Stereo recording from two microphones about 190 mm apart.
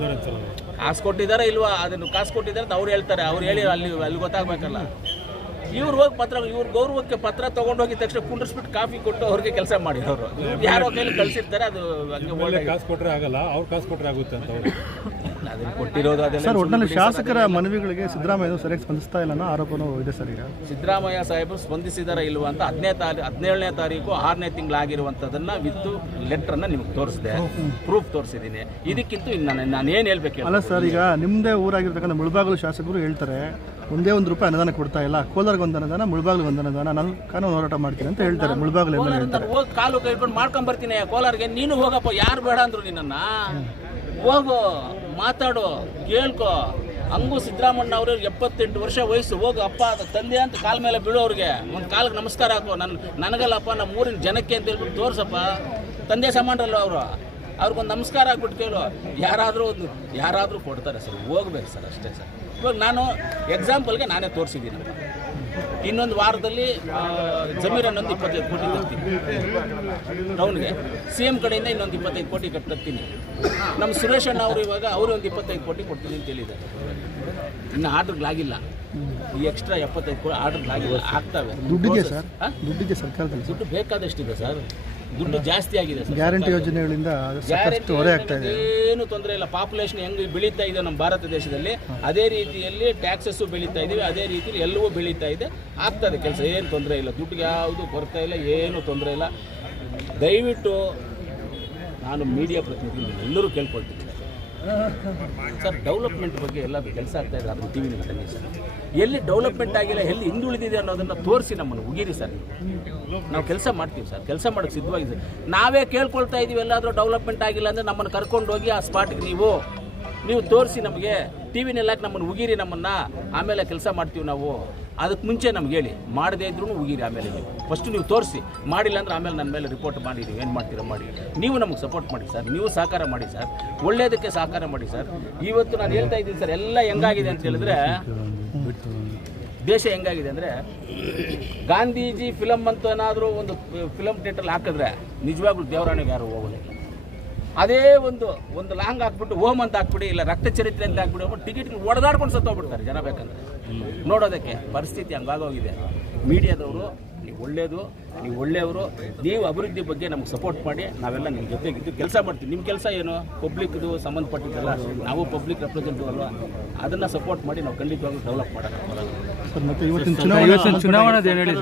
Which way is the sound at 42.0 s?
10° right (ahead or behind).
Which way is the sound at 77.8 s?
40° right (ahead or behind).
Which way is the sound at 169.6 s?
25° right (ahead or behind).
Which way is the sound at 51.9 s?
40° right (ahead or behind).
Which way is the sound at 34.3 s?
15° right (ahead or behind).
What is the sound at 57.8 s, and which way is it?
A man's voice, 40° right (ahead or behind).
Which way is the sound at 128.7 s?
5° right (ahead or behind).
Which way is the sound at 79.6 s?
40° right (ahead or behind).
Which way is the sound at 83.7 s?
40° right (ahead or behind).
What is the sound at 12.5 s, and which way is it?
A man's voice, 60° right (ahead or behind).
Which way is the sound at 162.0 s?
35° right (ahead or behind).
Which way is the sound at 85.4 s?
35° right (ahead or behind).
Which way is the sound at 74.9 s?
10° right (ahead or behind).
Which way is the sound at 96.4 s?
40° right (ahead or behind).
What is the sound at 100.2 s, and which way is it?
Speech, 40° right (ahead or behind).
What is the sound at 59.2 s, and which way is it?
A man's voice, 10° right (ahead or behind).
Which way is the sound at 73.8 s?
40° right (ahead or behind).